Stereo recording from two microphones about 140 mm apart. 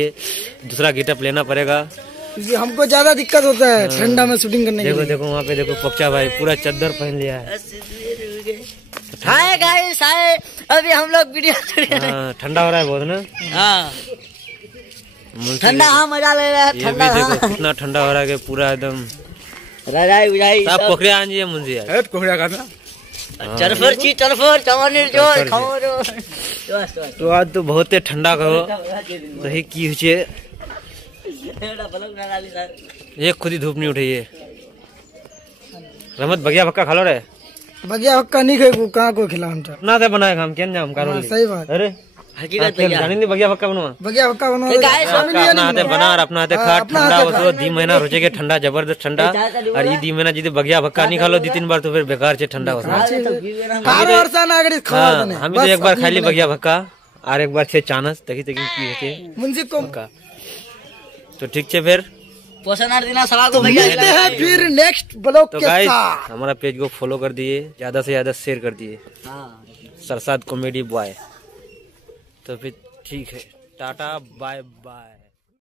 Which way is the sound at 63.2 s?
70° left (ahead or behind).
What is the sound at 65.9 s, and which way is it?
Speech, 25° left (ahead or behind).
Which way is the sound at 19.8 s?
75° left (ahead or behind).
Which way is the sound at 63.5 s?
50° left (ahead or behind).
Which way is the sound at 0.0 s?
10° left (ahead or behind).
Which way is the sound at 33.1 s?
Centre (ahead or behind).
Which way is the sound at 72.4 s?
10° right (ahead or behind).